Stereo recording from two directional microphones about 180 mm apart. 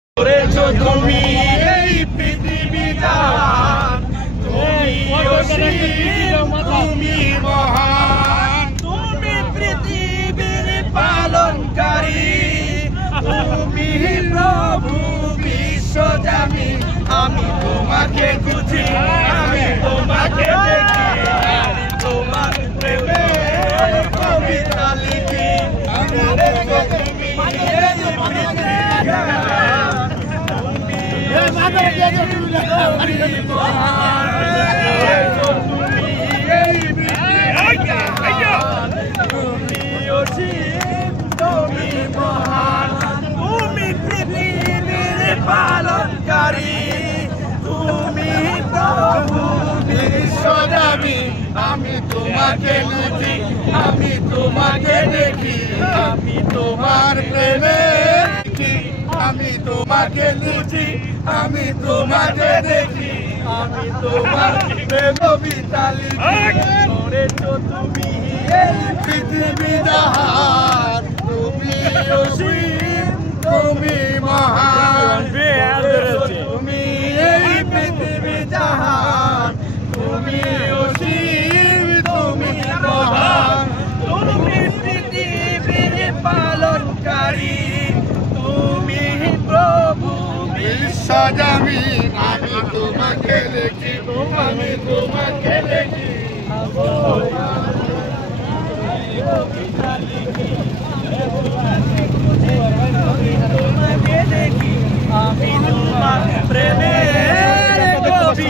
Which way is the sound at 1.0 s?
50° left (ahead or behind).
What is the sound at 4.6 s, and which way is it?
Vehicle, 35° left (ahead or behind).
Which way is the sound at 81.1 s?
25° left (ahead or behind).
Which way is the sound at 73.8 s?
30° left (ahead or behind).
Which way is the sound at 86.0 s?
5° right (ahead or behind).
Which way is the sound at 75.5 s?
20° right (ahead or behind).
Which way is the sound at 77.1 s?
35° left (ahead or behind).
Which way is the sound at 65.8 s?
10° right (ahead or behind).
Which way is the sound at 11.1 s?
5° right (ahead or behind).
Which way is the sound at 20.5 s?
25° left (ahead or behind).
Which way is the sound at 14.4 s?
5° right (ahead or behind).